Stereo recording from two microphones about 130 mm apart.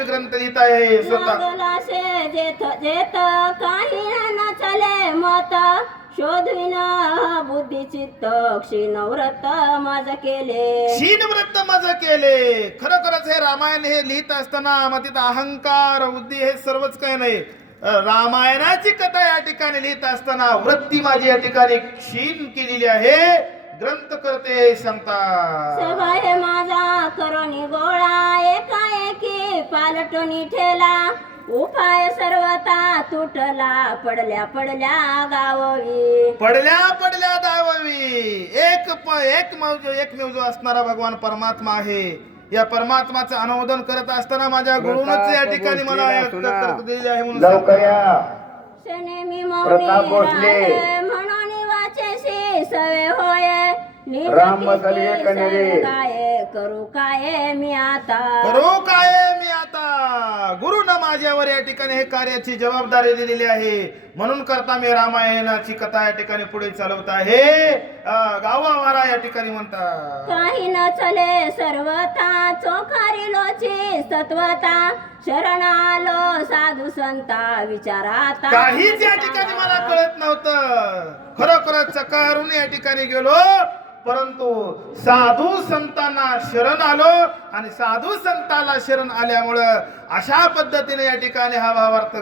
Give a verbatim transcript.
ग्रंथ लिहित आहे स्वतः जेथ जेथ काही न चले मत शोधविन बुद्धी चित्त क्षीणव्रत माझ केले क्षीणव्रत माझ केले. खरोखरच हे रामायण हे लिहित असताना मग तिथं अहंकार बुद्धी हे सर्वच काही नाही. रामायणाची कथा या ठिकाणी लिहित असताना वृत्ती माझी या ठिकाणी क्षीण केलेली आहे. ग्रंथ करते सांगतात सभाय माझा करोनी गोळा एकाएकी पालटोनी ठेला उपाय सर्वता तुटला पडल्या पडल्या गाववी पडल्या पडल्या गाववी. एक एक मौज एकमेव जो असणारा भगवान परमात्मा आहे. या परमात्माचं अनुमोदन करत असताना माझ्या गुरुनच या ठिकाणी मला दिलेले आहे म्हणून शने मी मौनी म्हणून वाचेशी सवे होय राम बदले कनेरे काय करू काय मी आता करू काय मी आता. गुरुनं माझ्यावर या ठिकाणी हे कार्याची जबाबदारी दिलेली आहे म्हणून करता मी रामायणाची कथा या ठिकाणी पुढे चालवत आहे. गावावारा या ठिकाणी म्हणतात काही न चले सर्वता चोखारी लोची सत्वता शरणालो साधू संता विचाराता. काहीच या ठिकाणी मला कळत नव्हतं. खरोखरच चकारून या ठिकाणी गेलो परंतु साधू संतांना शरण आलो आणि साधू संताला शरण आल्यामुळं अशा पद्धतीने या ठिकाणी हा भावार्थ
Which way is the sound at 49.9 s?
25° left (ahead or behind).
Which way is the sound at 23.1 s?
25° left (ahead or behind).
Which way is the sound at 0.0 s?
25° left (ahead or behind).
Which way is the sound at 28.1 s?
25° left (ahead or behind).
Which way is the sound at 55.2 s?
25° left (ahead or behind).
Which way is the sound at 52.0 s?
30° left (ahead or behind).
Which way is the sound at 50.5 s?
30° left (ahead or behind).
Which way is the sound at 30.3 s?
30° left (ahead or behind).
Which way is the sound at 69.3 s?
20° left (ahead or behind).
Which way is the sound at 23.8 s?
25° left (ahead or behind).